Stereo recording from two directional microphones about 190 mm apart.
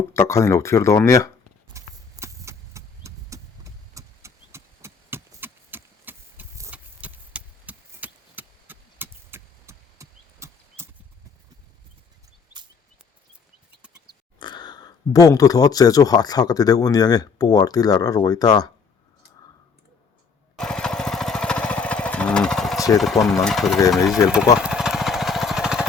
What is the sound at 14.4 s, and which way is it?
Speech, 25° left (ahead or behind).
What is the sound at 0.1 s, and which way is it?
Speech, 15° left (ahead or behind).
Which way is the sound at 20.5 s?
5° left (ahead or behind).